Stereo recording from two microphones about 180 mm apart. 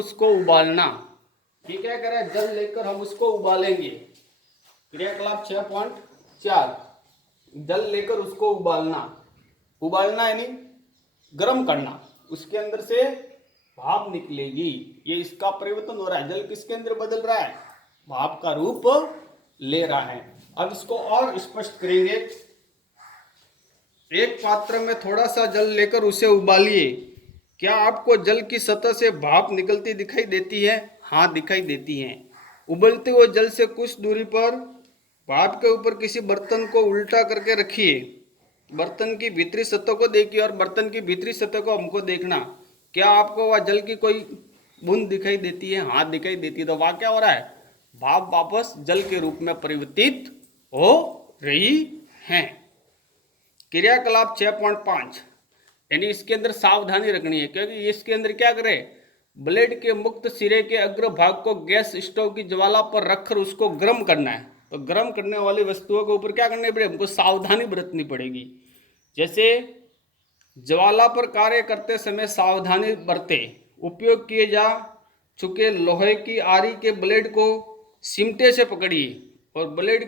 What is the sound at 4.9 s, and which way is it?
Speech, 40° left (ahead or behind).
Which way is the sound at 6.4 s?
15° left (ahead or behind).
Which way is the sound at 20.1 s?
25° left (ahead or behind).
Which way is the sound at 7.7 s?
15° left (ahead or behind).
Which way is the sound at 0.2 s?
60° left (ahead or behind).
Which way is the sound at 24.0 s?
65° left (ahead or behind).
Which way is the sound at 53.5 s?
55° left (ahead or behind).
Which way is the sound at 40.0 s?
60° left (ahead or behind).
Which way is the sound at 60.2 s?
70° left (ahead or behind).